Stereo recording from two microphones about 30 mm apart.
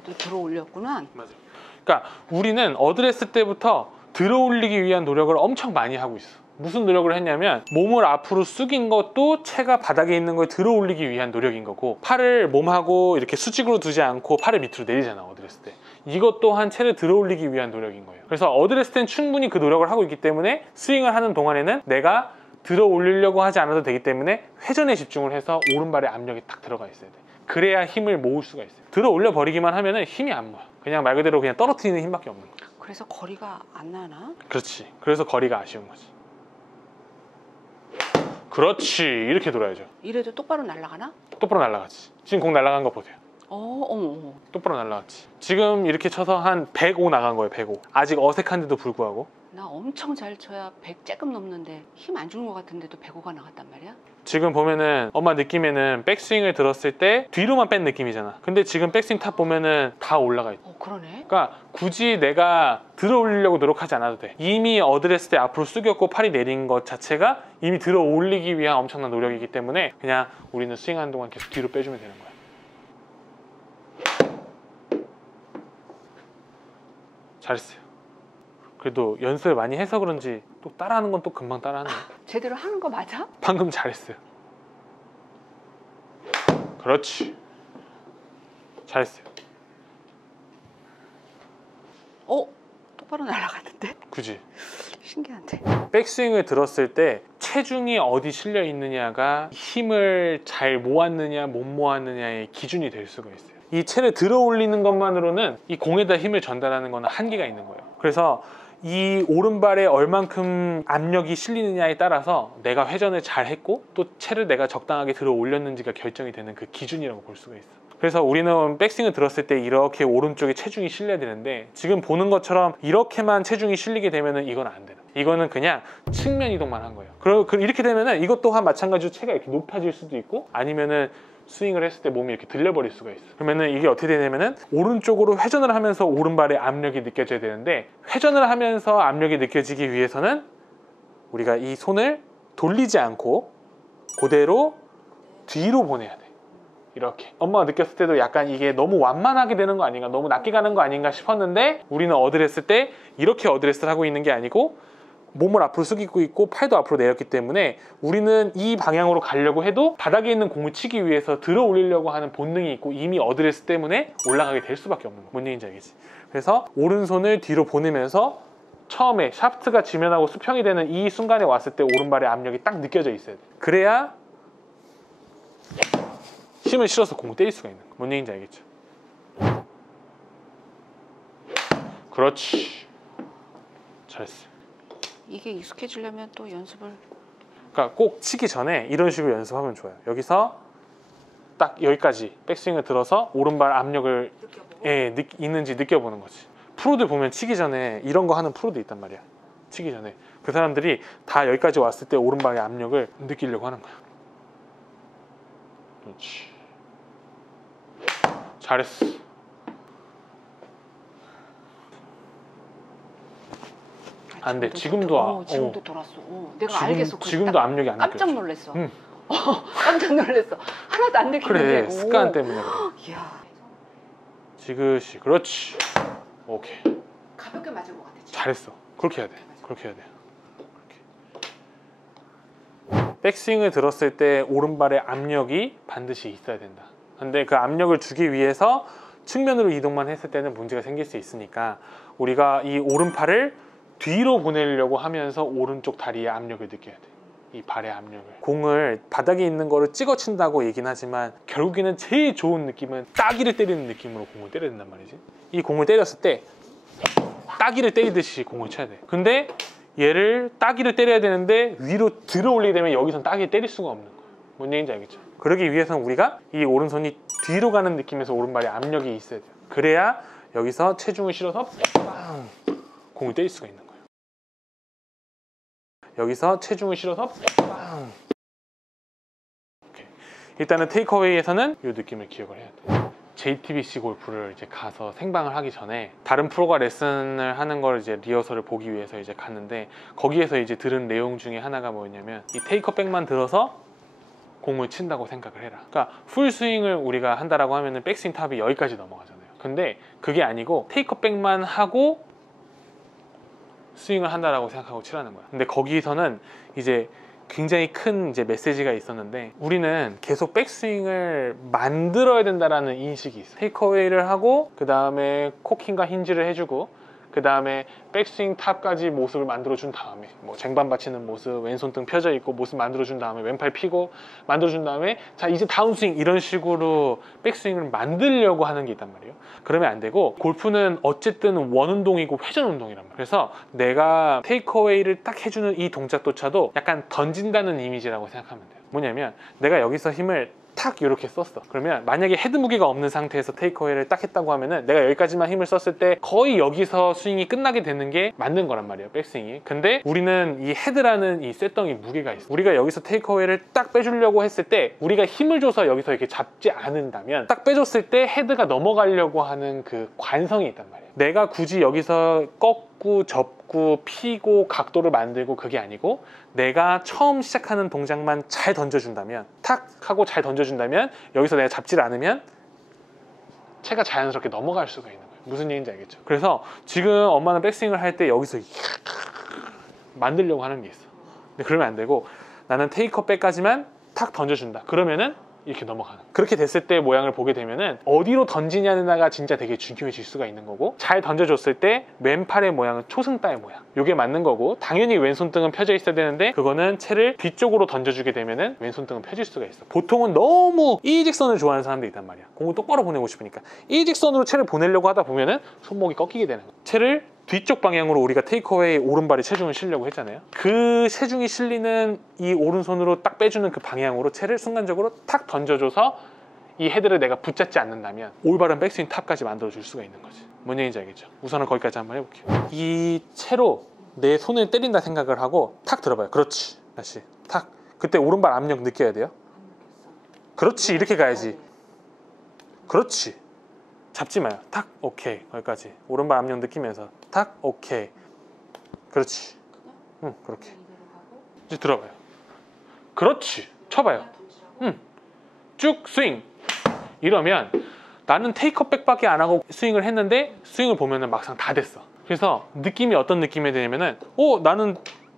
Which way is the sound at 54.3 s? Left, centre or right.
Centre.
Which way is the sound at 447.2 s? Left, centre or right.
Centre.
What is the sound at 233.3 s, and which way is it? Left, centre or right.
Speech, centre.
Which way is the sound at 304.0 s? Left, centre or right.
Centre.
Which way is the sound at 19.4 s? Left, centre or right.
Centre.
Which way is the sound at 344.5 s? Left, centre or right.
Left.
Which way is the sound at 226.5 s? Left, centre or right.
Centre.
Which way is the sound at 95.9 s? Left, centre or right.
Centre.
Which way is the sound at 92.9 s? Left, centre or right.
Right.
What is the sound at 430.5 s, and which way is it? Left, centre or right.
Speech, centre.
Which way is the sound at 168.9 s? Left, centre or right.
Left.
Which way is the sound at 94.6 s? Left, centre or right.
Right.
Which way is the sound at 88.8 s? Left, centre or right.
Centre.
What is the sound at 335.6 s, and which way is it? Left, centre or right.
Speech, centre.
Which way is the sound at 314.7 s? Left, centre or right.
Left.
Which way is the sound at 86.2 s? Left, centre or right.
Centre.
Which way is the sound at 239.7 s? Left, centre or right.
Centre.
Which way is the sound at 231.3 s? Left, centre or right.
Centre.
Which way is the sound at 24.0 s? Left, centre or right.
Centre.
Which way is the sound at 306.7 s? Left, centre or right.
Centre.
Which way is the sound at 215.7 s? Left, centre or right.
Right.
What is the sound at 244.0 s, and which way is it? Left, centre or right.
Speech, centre.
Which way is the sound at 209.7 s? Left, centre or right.
Centre.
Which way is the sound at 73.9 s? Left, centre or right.
Centre.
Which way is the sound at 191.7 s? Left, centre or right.
Centre.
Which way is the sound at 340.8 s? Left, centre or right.
Centre.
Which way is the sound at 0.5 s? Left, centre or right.
Right.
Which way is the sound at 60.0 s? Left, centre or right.
Centre.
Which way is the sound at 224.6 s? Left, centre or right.
Centre.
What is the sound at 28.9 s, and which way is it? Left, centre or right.
Speech, centre.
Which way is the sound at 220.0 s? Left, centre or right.
Right.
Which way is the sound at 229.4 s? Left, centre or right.
Centre.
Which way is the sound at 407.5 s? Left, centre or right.
Centre.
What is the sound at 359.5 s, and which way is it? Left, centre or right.
Speech, left.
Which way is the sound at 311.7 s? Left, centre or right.
Centre.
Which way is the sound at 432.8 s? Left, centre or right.
Centre.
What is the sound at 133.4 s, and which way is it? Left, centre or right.
Speech, centre.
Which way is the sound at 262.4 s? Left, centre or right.
Left.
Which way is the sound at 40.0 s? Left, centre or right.
Centre.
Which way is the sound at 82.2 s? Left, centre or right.
Right.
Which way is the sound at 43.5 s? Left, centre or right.
Centre.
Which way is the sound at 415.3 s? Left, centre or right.
Centre.